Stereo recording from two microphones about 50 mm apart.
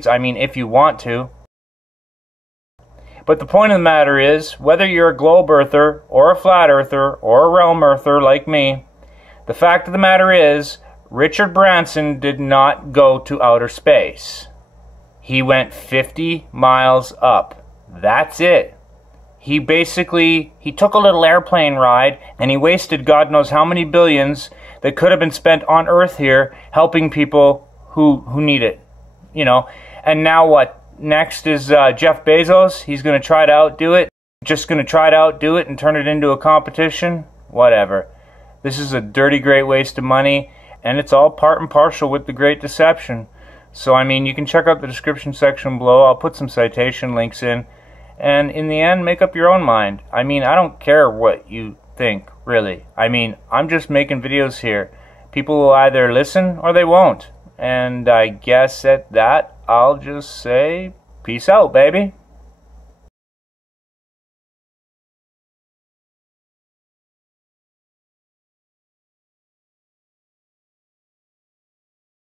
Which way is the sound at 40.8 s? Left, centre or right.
Left.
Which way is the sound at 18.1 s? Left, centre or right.
Left.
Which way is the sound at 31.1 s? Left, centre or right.
Left.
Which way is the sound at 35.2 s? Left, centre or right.
Left.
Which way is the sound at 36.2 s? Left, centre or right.
Left.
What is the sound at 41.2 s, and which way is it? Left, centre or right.
Speech, left.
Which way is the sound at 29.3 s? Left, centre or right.
Left.